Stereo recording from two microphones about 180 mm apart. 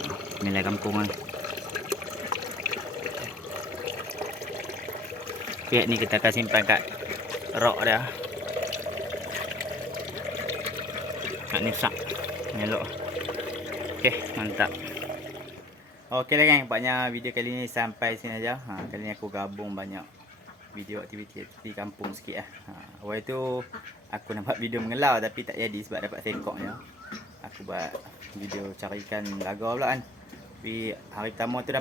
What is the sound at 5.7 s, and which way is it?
Speech, 15° right (ahead or behind).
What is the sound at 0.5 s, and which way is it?
Speech, 10° right (ahead or behind).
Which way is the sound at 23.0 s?
15° right (ahead or behind).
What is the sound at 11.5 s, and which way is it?
Speech, 15° right (ahead or behind).